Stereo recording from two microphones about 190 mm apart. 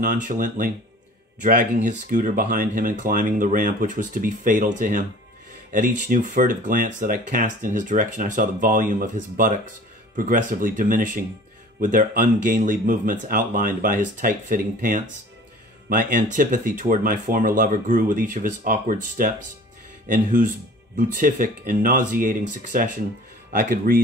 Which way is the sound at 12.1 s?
45° right (ahead or behind).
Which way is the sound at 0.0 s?
45° right (ahead or behind).